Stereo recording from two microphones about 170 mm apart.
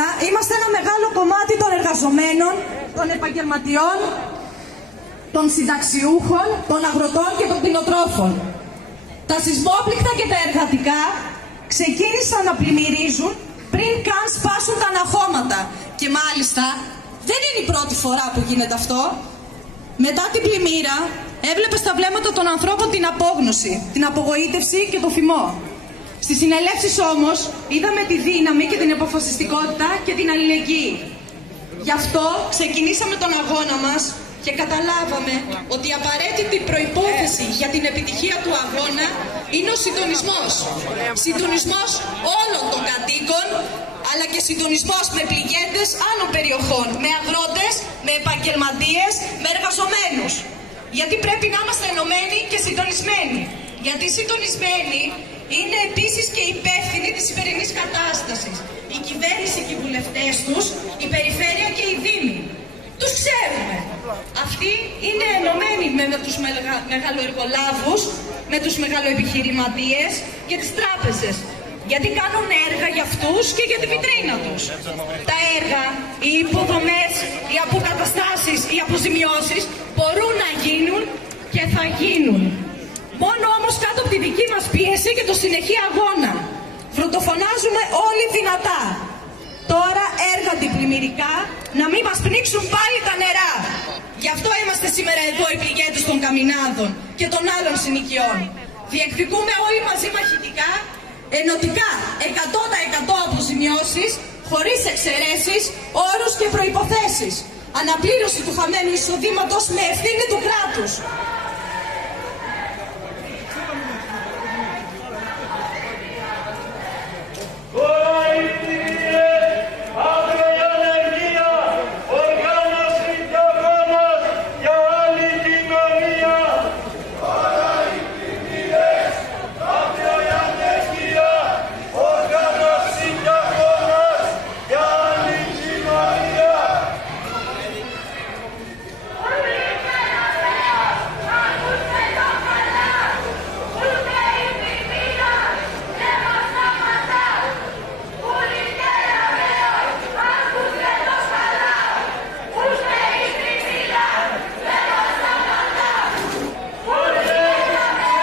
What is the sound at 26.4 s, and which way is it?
A woman's voice, 5° right (ahead or behind).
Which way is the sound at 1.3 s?
15° right (ahead or behind).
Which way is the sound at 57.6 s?
90° left.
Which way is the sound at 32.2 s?
40° left (ahead or behind).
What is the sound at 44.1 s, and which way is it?
A woman's voice, 75° left (ahead or behind).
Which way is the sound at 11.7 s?
15° right (ahead or behind).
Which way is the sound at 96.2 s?
90° left.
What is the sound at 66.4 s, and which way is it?
A man's voice, 70° left (ahead or behind).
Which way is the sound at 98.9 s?
90° left.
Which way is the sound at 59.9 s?
90° left.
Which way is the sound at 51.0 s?
45° left (ahead or behind).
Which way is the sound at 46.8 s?
55° left (ahead or behind).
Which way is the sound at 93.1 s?
50° left (ahead or behind).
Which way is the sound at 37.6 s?
90° left.